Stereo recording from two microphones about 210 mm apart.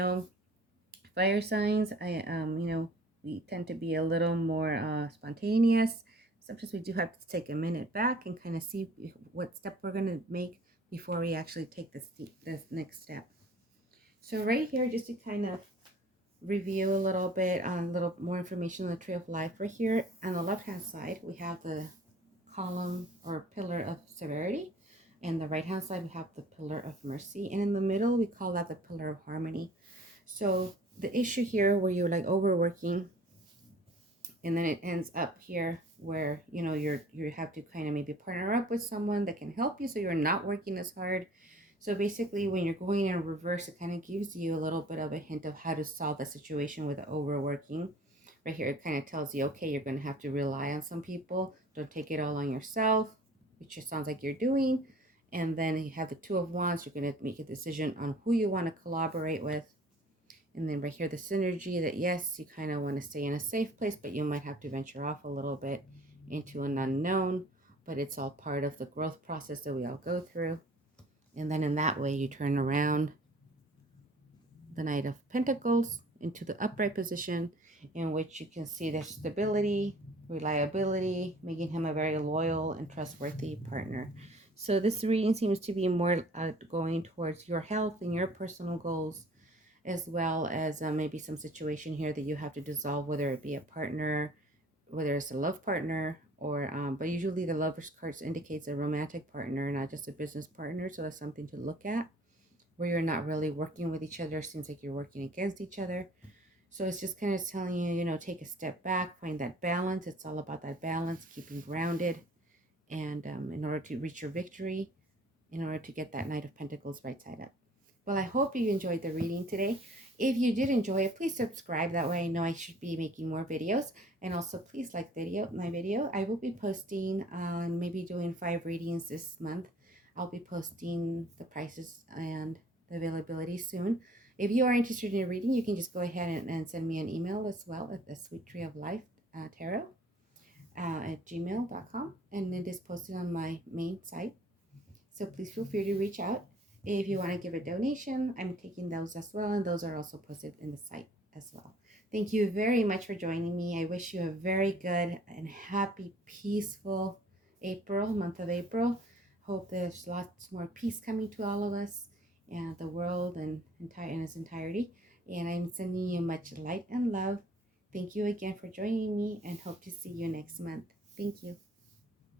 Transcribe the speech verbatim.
know, fire signs, I um, you know, we tend to be a little more uh, spontaneous. Sometimes we do have to take a minute back and kind of see what step we're going to make before we actually take this this next step. So right here, just to kind of review a little bit on a little more information on the Tree of Life. Right here on the left hand side, we have the column or pillar of severity, and the right hand side we have the pillar of mercy, and in the middle we call that the pillar of harmony. So the issue here where you're like overworking, and then it ends up here where you know you're you have to kind of maybe partner up with someone that can help you so you're not working as hard. So basically when you're going in reverse, it kind of gives you a little bit of a hint of how to solve the situation with the overworking. Right here it kind of tells you, okay, you're going to have to rely on some people, don't take it all on yourself, which just sounds like you're doing. And then you have the Two of Wands, you're going to make a decision on who you want to collaborate with. And then right here, the synergy that yes, you kind of want to stay in a safe place, but you might have to venture off a little bit into an unknown, but it's all part of the growth process that we all go through. And then in that way, you turn around the Knight of Pentacles into the upright position, in which you can see there's stability, reliability, making him a very loyal and trustworthy partner. So this reading seems to be more uh, going towards your health and your personal goals, as well as uh, maybe some situation here that you have to dissolve, whether it be a partner, whether it's a love partner, or um, but usually the Lovers cards indicates a romantic partner, not just a business partner. So that's something to look at, where you're not really working with each other. It seems like you're working against each other. So it's just kind of telling you, you know, take a step back, find that balance. It's all about that balance, keeping grounded, and um, in order to reach your victory, in order to get that Knight of Pentacles right side up. Well, I hope you enjoyed the reading today. If you did enjoy it, please subscribe. That way I know I should be making more videos. And also please like video my video. I will be posting on maybe doing five readings this month. I'll be posting the prices and the availability soon. If you are interested in a reading, you can just go ahead and, and send me an email as well at the Sweet Tree of Life uh, Tarot uh, at gmail dot com. And it is posted on my main site. So please feel free to reach out. If you want to give a donation, I'm taking those as well, and those are also posted in the site as well. Thank you very much for joining me. I wish you a very good and happy, peaceful April, month of April. Hope there's lots more peace coming to all of us and the world and entire in its entirety. And I'm sending you much light and love. Thank you again for joining me, and hope to see you next month. Thank you.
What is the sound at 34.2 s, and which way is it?
A woman's voice, 40° right (ahead or behind).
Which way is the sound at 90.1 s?
35° right (ahead or behind).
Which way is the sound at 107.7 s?
35° right (ahead or behind).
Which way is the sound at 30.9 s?
40° right (ahead or behind).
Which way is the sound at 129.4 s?
40° right (ahead or behind).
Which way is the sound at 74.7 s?
40° right (ahead or behind).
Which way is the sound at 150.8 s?
35° right (ahead or behind).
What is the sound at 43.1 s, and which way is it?
Speech, 35° right (ahead or behind).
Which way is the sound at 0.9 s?
50° right (ahead or behind).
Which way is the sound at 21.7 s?
40° right (ahead or behind).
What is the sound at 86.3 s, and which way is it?
Speech, 35° right (ahead or behind).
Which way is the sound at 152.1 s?
40° right (ahead or behind).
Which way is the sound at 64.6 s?
40° right (ahead or behind).